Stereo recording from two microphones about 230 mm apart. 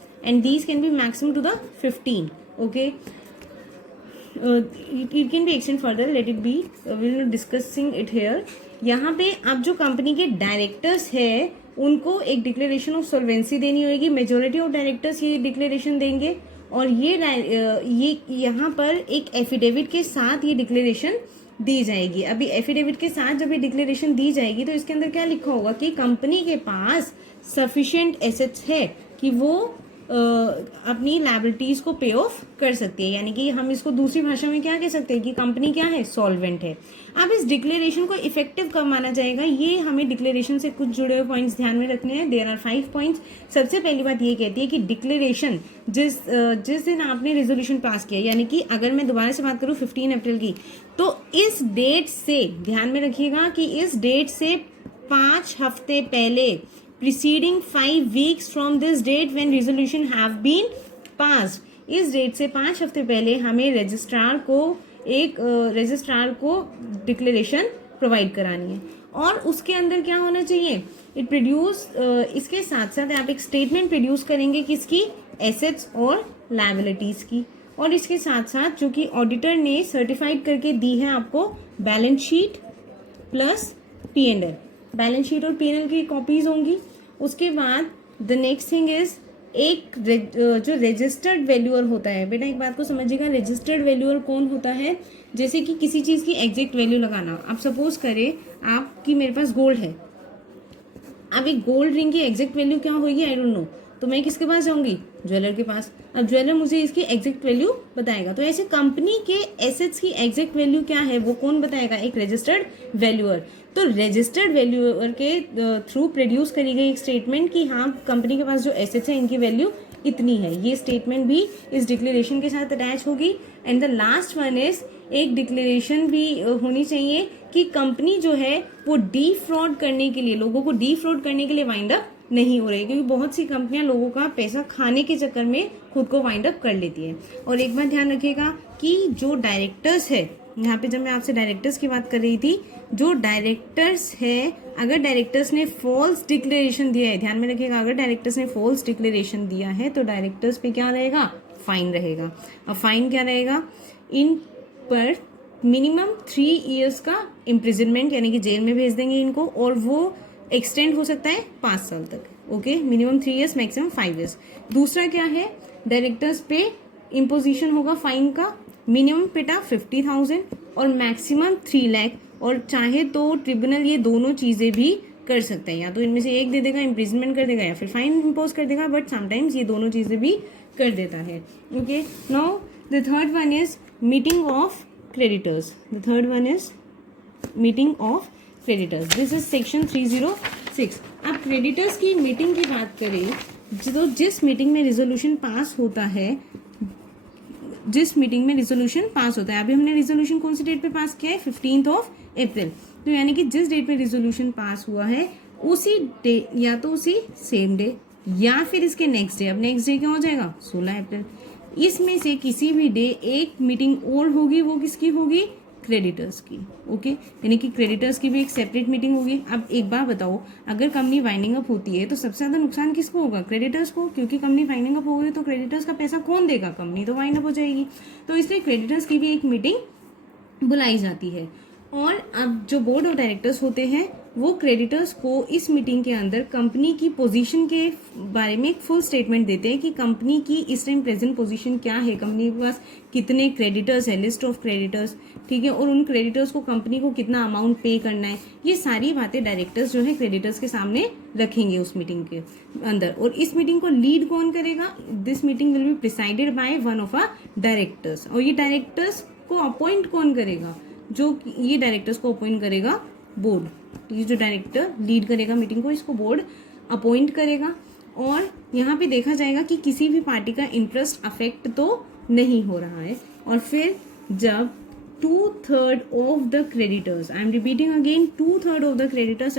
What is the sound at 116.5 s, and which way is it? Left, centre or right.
A woman's voice, left.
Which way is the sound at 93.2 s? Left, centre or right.
Left.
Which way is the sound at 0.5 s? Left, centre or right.
Left.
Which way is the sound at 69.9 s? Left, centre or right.
Left.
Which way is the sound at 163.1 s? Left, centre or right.
Left.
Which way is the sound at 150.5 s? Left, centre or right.
Left.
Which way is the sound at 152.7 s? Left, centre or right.
Left.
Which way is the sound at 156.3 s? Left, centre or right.
Left.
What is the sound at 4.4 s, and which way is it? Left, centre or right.
A woman's voice, left.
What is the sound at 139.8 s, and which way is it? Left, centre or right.
Speech, left.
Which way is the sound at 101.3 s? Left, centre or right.
Left.